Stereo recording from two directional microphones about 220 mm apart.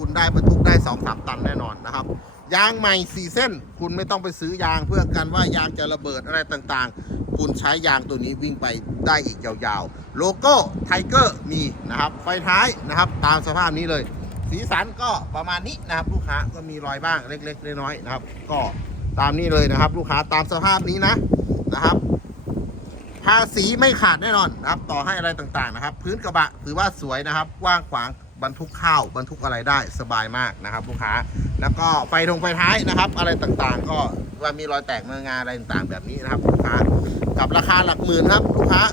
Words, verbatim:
คุณได้บรรทุกได้ สองถึงสาม ตันแน่นอนนะครับยางใหม่สี่เส้นคุณไม่ต้องไปซื้อยางเพื่อกันว่ายางจะระเบิดอะไรต่างๆคุณใช้ยางตัวนี้วิ่งไปได้อีกยาวๆโลโก้ไทเกอร์มีนะครับไฟท้ายนะครับตามสภาพนี้เลยสีสันก็ประมาณนี้นะครับลูกค้าก็มีรอยบ้างเล็กๆน้อยๆนะครับก็ตามนี้เลยนะครับลูกค้าตามสภาพนี้นะนะครับภาษีไม่ขาดแน่นอนนะครับต่อให้อะไรต่างๆนะครับพื้นกระบะถือว่าสวยนะครับกว้างขวางบรรทุกข้าวบรรทุกอะไรได้สบายมากนะครับลูกค้าแล้วก็ไฟทงไฟท้ายนะครับอะไรต่างๆก็ว่ามีรอยแตกเนื้องาอะไรต่างๆแบบนี้นะครับลูกค้ากับราคาหลักหมื่นครับลูกค้า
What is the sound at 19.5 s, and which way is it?
Speech, 10° left (ahead or behind).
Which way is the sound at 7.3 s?
25° left (ahead or behind).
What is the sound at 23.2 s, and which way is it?
Speech, 20° left (ahead or behind).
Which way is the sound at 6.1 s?
15° left (ahead or behind).